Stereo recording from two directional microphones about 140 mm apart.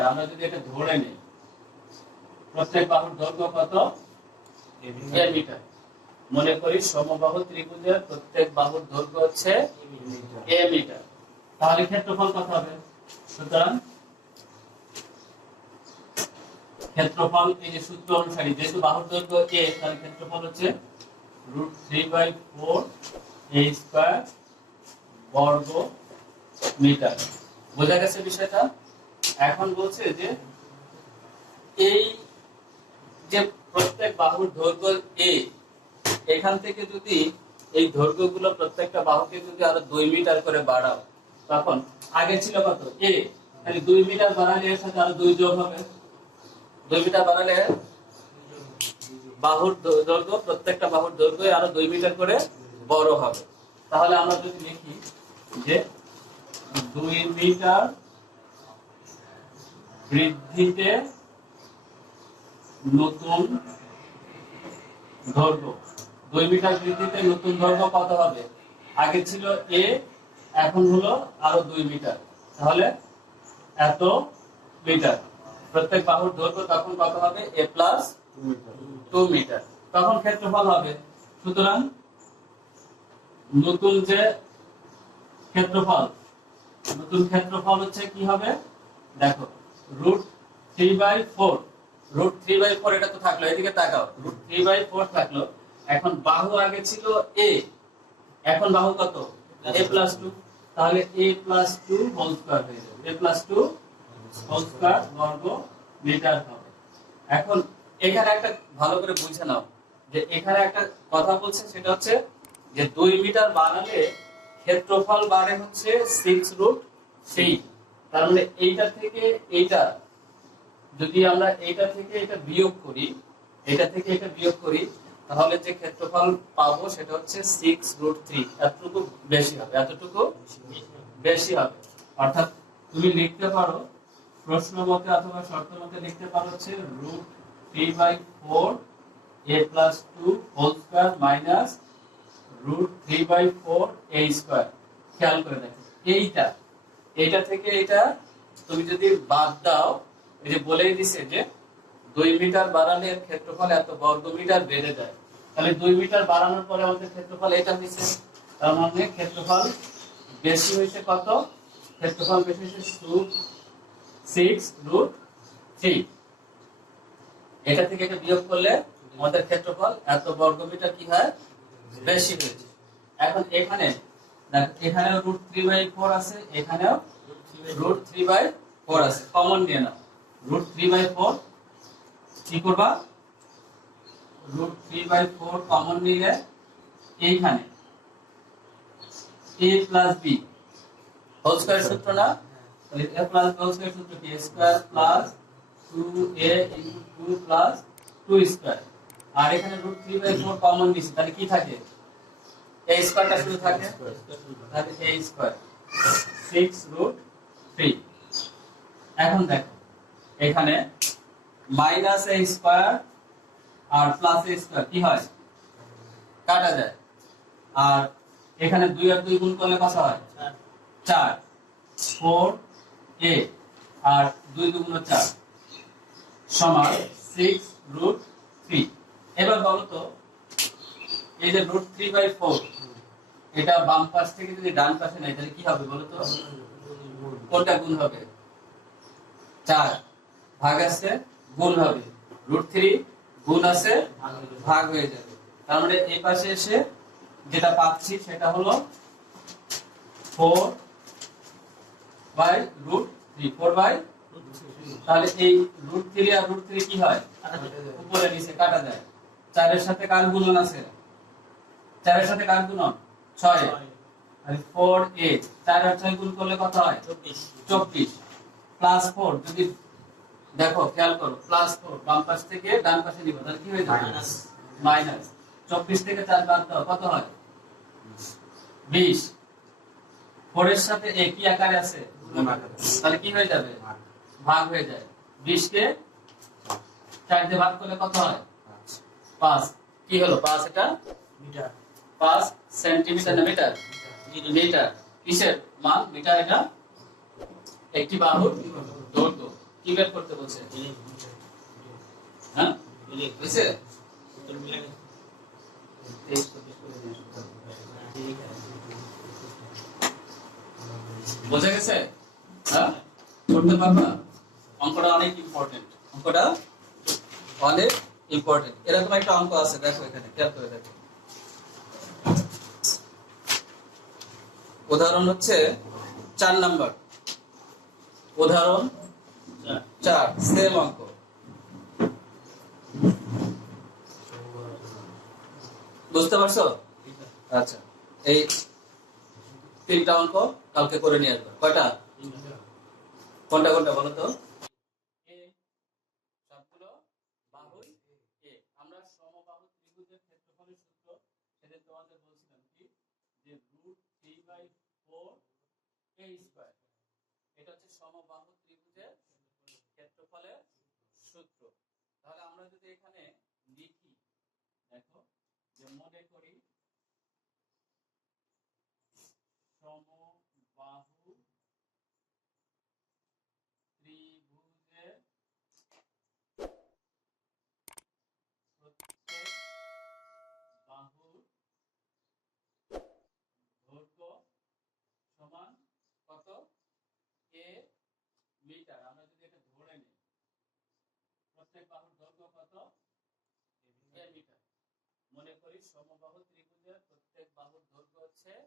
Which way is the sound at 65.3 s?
15° right (ahead or behind).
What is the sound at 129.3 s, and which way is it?
Speech, 15° right (ahead or behind).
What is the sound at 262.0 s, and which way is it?
A man's voice, 20° right (ahead or behind).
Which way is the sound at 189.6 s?
20° right (ahead or behind).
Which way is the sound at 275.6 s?
15° right (ahead or behind).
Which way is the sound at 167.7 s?
15° right (ahead or behind).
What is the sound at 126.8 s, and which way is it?
A man's voice, 30° right (ahead or behind).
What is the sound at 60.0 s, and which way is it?
Speech, 20° right (ahead or behind).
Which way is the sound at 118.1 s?
20° right (ahead or behind).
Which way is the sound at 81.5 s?
20° right (ahead or behind).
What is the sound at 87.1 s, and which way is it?
A man's voice, 20° right (ahead or behind).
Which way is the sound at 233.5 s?
20° right (ahead or behind).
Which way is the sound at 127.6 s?
10° right (ahead or behind).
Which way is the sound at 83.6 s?
20° right (ahead or behind).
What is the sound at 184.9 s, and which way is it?
Speech, 20° right (ahead or behind).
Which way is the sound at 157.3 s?
20° right (ahead or behind).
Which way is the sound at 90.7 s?
15° right (ahead or behind).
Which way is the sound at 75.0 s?
20° right (ahead or behind).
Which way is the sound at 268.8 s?
20° right (ahead or behind).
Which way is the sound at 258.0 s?
20° right (ahead or behind).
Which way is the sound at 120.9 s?
15° right (ahead or behind).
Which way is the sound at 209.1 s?
15° right (ahead or behind).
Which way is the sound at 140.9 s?
20° right (ahead or behind).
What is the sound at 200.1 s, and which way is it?
A man's voice, 20° right (ahead or behind).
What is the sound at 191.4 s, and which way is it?
A man's voice, 15° right (ahead or behind).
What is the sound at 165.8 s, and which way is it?
Speech, 15° right (ahead or behind).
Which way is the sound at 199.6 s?
Centre (ahead or behind).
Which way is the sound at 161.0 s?
20° right (ahead or behind).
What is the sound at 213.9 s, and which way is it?
A man's voice, 15° right (ahead or behind).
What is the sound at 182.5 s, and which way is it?
Speech, 20° right (ahead or behind).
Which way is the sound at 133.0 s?
20° right (ahead or behind).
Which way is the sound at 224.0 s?
15° right (ahead or behind).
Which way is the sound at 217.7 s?
20° right (ahead or behind).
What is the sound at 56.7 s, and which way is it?
Speech, 20° right (ahead or behind).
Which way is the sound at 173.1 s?
15° right (ahead or behind).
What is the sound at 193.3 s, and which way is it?
A man's voice, 15° right (ahead or behind).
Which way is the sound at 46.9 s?
20° right (ahead or behind).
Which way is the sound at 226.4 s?
20° right (ahead or behind).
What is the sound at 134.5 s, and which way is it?
A man's voice, 15° right (ahead or behind).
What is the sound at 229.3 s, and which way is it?
A man's voice, 20° right (ahead or behind).